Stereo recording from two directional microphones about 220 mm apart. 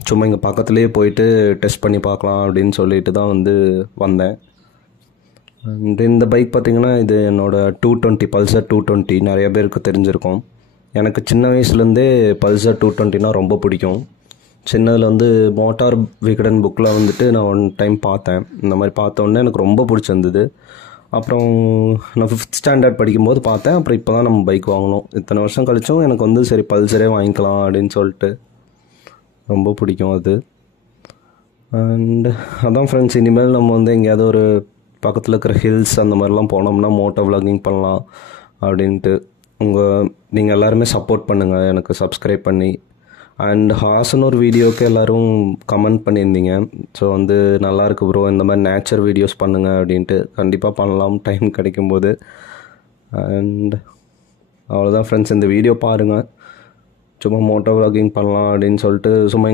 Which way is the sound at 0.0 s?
50° left (ahead or behind).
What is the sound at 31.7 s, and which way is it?
Speech, 45° left (ahead or behind).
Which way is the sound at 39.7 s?
50° left (ahead or behind).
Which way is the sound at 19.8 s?
50° left (ahead or behind).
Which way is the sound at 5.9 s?
50° left (ahead or behind).